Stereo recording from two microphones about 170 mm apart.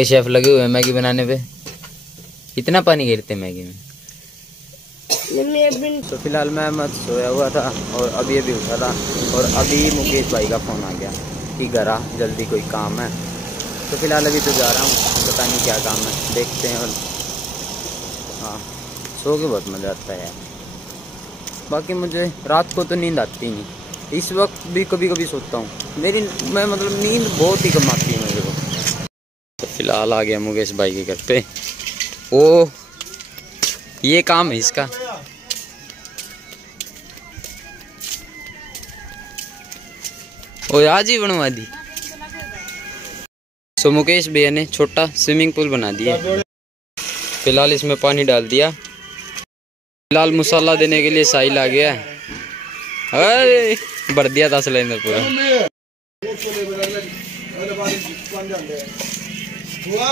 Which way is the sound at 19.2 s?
10° left (ahead or behind).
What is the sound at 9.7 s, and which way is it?
Speech, 45° right (ahead or behind).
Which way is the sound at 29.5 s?
10° left (ahead or behind).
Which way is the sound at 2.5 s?
5° left (ahead or behind).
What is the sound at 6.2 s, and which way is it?
Speech, 10° left (ahead or behind).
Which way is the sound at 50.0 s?
10° left (ahead or behind).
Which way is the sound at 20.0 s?
10° left (ahead or behind).